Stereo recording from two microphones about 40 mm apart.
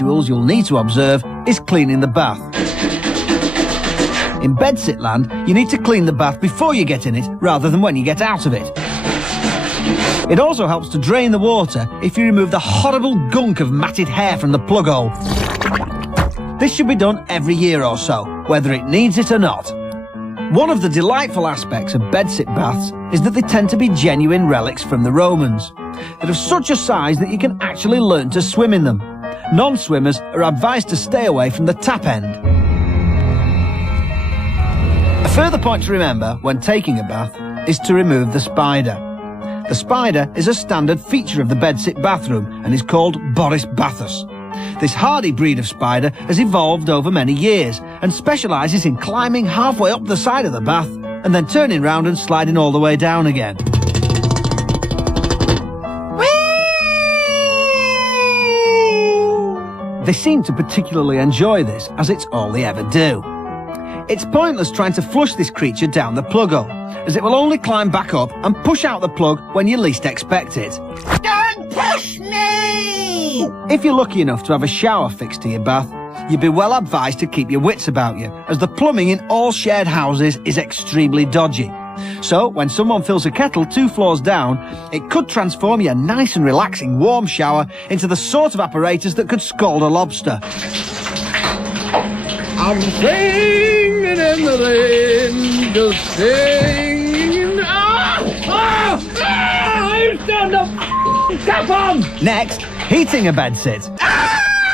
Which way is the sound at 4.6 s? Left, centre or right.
Right.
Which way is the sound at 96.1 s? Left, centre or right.
Centre.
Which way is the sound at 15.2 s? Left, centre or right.
Centre.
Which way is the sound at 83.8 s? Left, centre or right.
Right.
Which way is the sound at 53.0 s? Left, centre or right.
Right.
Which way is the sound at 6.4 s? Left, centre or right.
Centre.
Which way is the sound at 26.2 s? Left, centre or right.
Centre.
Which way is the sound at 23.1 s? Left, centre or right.
Centre.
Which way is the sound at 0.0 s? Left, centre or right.
Right.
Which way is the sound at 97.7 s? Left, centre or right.
Right.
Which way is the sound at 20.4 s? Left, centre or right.
Centre.